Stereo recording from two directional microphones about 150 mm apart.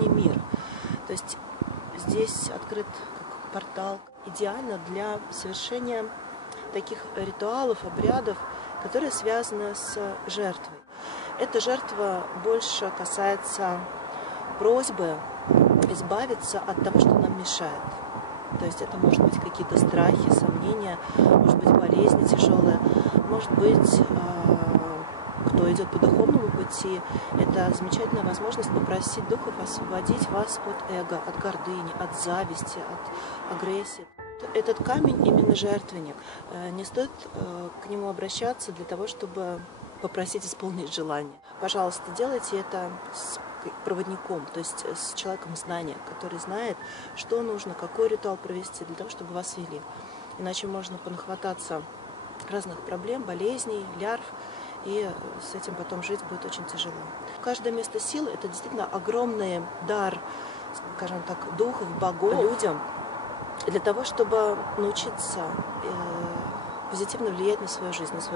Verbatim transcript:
мир. То есть здесь открыт как портал, идеально для совершения таких ритуалов, обрядов, которые связаны с жертвой. Эта жертва больше касается просьбы избавиться от того, что нам мешает. То есть это может быть какие-то страхи, сомнения, может быть болезни тяжелые, может быть, кто идет по духовному пути, это замечательная возможность попросить духов освободить вас от эго, от гордыни, от зависти, от агрессии. Этот камень именно жертвенник. Не стоит к нему обращаться для того, чтобы попросить исполнить желание. Пожалуйста, делайте это с проводником, то есть с человеком знания, который знает, что нужно, какой ритуал провести для того, чтобы вас вели. Иначе можно понахвататься разных проблем, болезней, лярв, и с этим потом жить будет очень тяжело. Каждое место силы – это действительно огромный дар, скажем так, духов, богов людям, для того, чтобы научиться позитивно влиять на свою жизнь, на свою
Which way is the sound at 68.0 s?
25° right (ahead or behind).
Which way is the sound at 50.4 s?
Centre (ahead or behind).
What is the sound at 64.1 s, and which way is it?
Speech, 30° right (ahead or behind).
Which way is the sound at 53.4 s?
Centre (ahead or behind).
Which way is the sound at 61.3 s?
30° right (ahead or behind).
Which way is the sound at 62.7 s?
30° right (ahead or behind).